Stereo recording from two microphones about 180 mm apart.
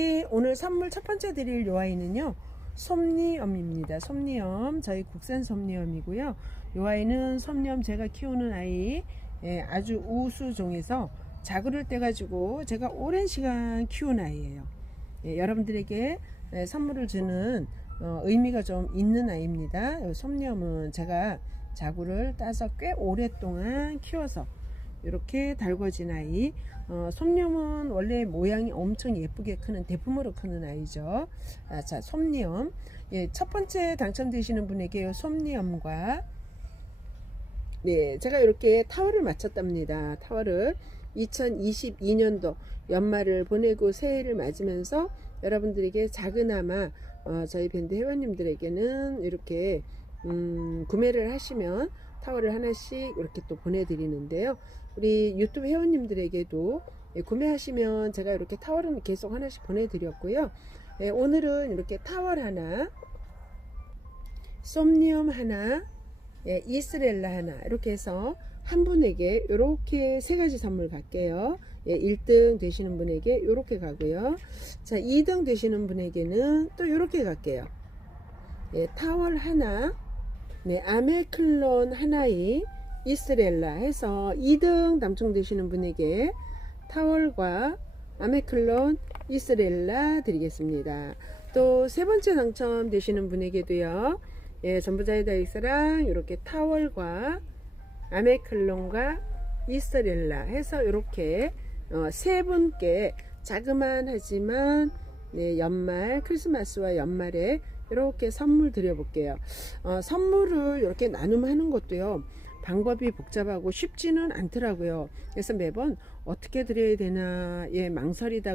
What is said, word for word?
오늘 선물 첫 번째 드릴 요 아이는요, 솜니엄입니다. 솜니엄, 저희 국산 솜니엄이고요. 요 아이는 솜니엄 제가 키우는 아이, 예, 아주 우수종에서 자그를 떼 가지고 제가 오랜 시간 키운 아이예요. 예, 여러분들에게 예, 선물을 주는 어, 의미가 좀 있는 아이입니다. 솜니엄은 제가 자구를 따서 꽤 오랫동안 키워서 이렇게 달궈진 아이. 어, 솜니엄은 원래 모양이 엄청 예쁘게 크는, 대품으로 크는 아이죠. 아, 자, 솜니엄. 예, 첫 번째 당첨되시는 분에게 솜니엄과, 네, 제가 이렇게 타월을 마쳤답니다. 타월을 이천이십이 년도 연말을 보내고 새해를 맞으면서 여러분들에게 작은아마 어, 저희 밴드 회원님들에게는 이렇게 음, 구매를 하시면 타월을 하나씩 이렇게 또 보내드리는데요. 우리 유튜브 회원님들에게도 예, 구매하시면 제가 이렇게 타월은 계속 하나씩 보내드렸고요. 예, 오늘은 이렇게 타월 하나, 솜니엄 하나, 예, 이스렐라 하나, 이렇게 해서 한 분에게 이렇게 세 가지 선물 갈게요. 예, 일 등 되시는 분에게 이렇게 가고요. 자, 이 등 되시는 분에게는 또 이렇게 갈게요. 예, 타월 하나, 네, 아메클론 하나이, 이스렐라 해서 이 등 당첨되시는 분에게 타월과 아메클론, 이스렐라 드리겠습니다. 또 세 번째 당첨되시는 분에게도요, 예, 전부자의 다육사랑 이렇게 타월과 아메클론과 이스렐라 해서 이렇게 어, 세 분께 자그만하지만 네, 연말 크리스마스와 연말에 이렇게 선물 드려볼게요. 어, 선물을 이렇게 나눔하는 것도요, 방법이 복잡하고 쉽지는 않더라고요. 그래서 매번 어떻게 드려야 되나, 예, 망설이다가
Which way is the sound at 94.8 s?
10° right (ahead or behind).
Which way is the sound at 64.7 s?
20° right (ahead or behind).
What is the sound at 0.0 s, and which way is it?
Speech, 15° right (ahead or behind).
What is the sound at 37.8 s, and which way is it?
Speech, 20° right (ahead or behind).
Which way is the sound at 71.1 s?
25° right (ahead or behind).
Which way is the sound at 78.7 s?
20° right (ahead or behind).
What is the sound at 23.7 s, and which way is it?
Speech, 10° right (ahead or behind).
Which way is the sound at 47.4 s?
15° right (ahead or behind).